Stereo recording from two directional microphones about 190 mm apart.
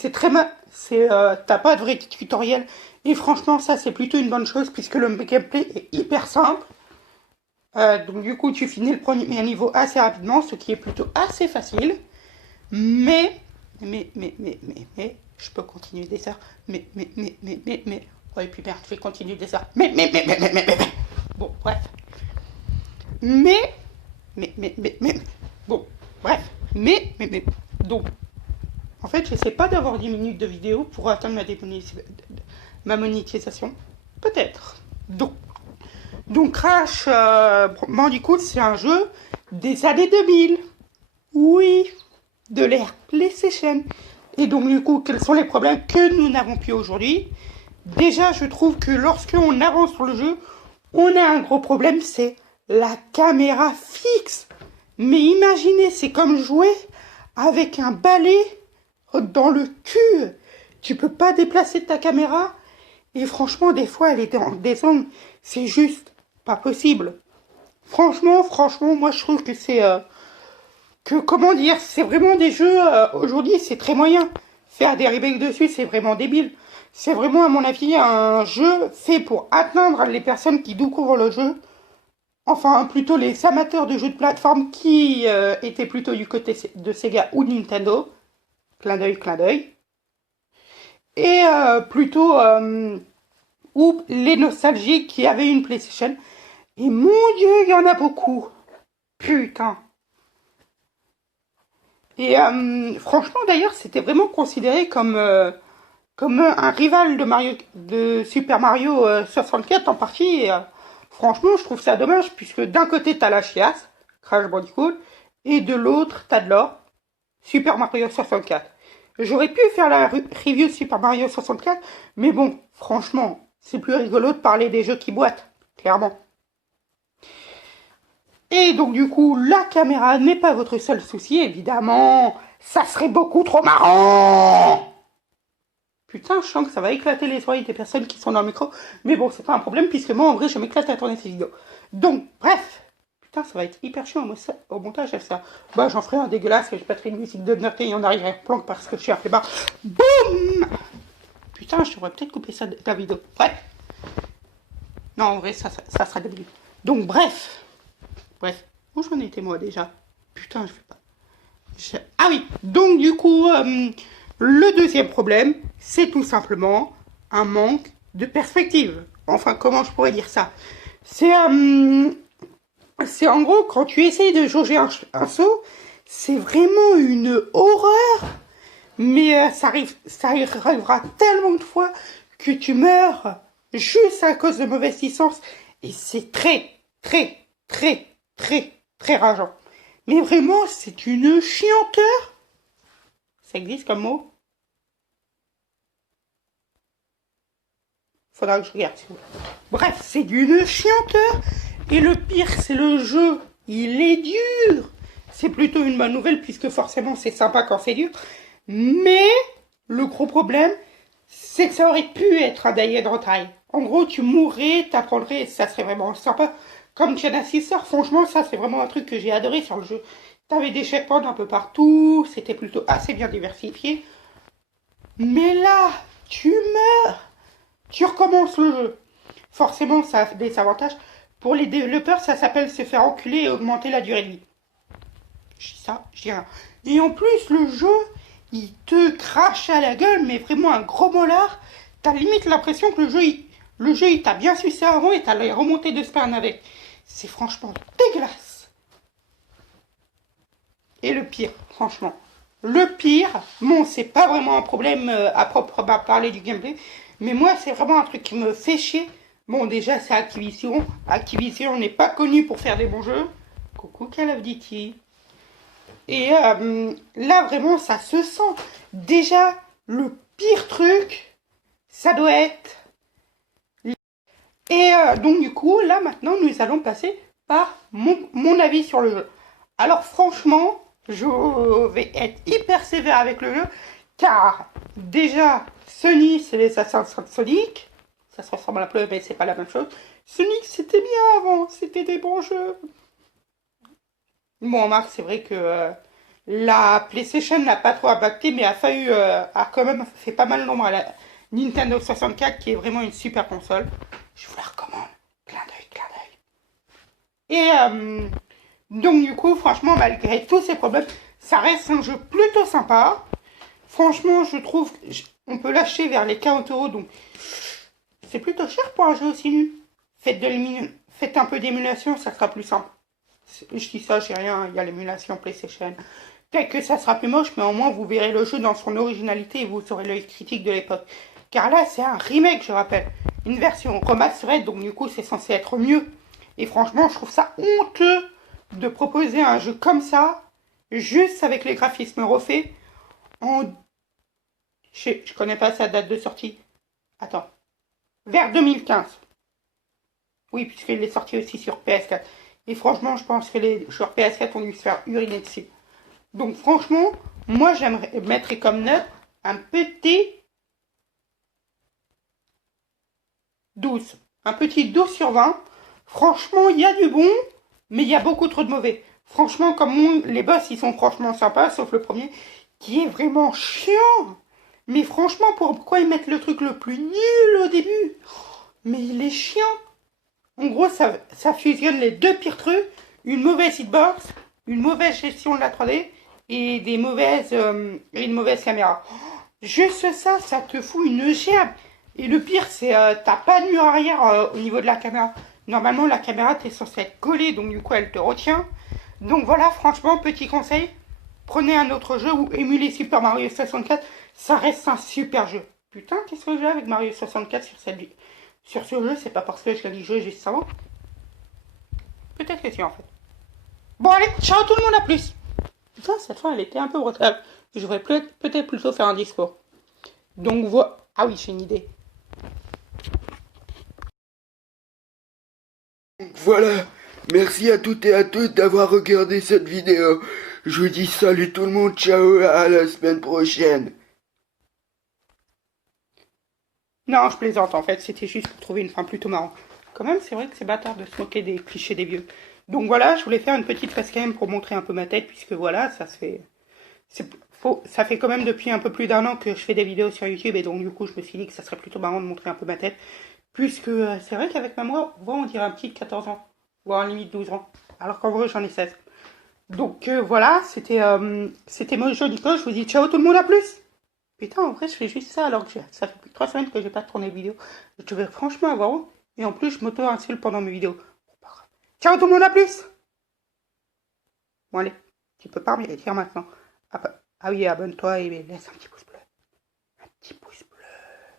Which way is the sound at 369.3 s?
30° right (ahead or behind).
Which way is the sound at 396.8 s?
45° right (ahead or behind).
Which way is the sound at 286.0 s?
30° right (ahead or behind).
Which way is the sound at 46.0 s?
30° right (ahead or behind).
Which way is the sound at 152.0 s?
15° right (ahead or behind).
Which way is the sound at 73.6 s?
30° right (ahead or behind).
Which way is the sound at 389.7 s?
35° right (ahead or behind).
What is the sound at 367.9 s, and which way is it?
Speech, 30° right (ahead or behind).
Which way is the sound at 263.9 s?
50° right (ahead or behind).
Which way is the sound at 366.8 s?
30° right (ahead or behind).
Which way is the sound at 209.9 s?
30° right (ahead or behind).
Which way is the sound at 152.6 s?
25° right (ahead or behind).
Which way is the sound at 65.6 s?
30° right (ahead or behind).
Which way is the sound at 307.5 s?
30° right (ahead or behind).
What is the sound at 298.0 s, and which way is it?
Speech, 30° right (ahead or behind).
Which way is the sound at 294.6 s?
30° right (ahead or behind).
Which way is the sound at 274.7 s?
30° right (ahead or behind).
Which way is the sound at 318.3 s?
30° right (ahead or behind).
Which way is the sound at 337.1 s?
25° right (ahead or behind).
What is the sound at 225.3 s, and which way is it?
Speech, 40° right (ahead or behind).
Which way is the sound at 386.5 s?
35° right (ahead or behind).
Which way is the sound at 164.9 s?
35° right (ahead or behind).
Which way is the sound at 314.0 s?
30° right (ahead or behind).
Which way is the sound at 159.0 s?
75° right (ahead or behind).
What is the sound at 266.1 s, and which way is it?
Speech, 35° right (ahead or behind).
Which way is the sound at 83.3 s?
30° right (ahead or behind).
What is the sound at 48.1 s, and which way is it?
Speech, 30° right (ahead or behind).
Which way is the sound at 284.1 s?
30° right (ahead or behind).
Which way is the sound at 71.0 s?
25° right (ahead or behind).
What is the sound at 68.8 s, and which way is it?
Speech, 30° right (ahead or behind).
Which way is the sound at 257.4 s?
50° right (ahead or behind).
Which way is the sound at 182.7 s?
35° right (ahead or behind).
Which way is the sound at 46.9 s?
45° right (ahead or behind).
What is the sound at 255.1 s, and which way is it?
Speech, 35° right (ahead or behind).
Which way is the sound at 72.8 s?
15° right (ahead or behind).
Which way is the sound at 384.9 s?
45° right (ahead or behind).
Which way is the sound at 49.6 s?
45° right (ahead or behind).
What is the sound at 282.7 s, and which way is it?
A woman's voice, 40° right (ahead or behind).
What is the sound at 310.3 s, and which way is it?
Speech, 30° right (ahead or behind).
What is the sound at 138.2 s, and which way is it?
Speech, 25° right (ahead or behind).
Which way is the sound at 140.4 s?
25° right (ahead or behind).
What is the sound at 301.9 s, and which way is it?
Speech, 50° right (ahead or behind).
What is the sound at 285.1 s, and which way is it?
A woman's voice, 45° right (ahead or behind).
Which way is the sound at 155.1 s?
30° right (ahead or behind).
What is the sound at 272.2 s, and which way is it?
Speech, 45° right (ahead or behind).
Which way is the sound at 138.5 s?
10° right (ahead or behind).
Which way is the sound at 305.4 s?
30° right (ahead or behind).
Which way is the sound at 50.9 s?
25° right (ahead or behind).